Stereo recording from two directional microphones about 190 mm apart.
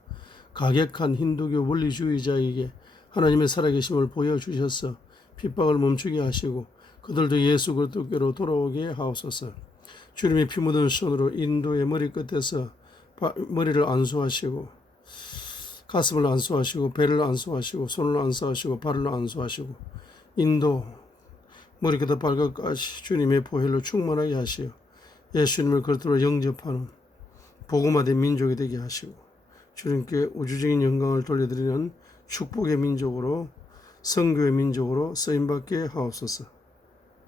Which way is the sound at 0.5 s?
25° left (ahead or behind).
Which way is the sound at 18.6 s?
25° left (ahead or behind).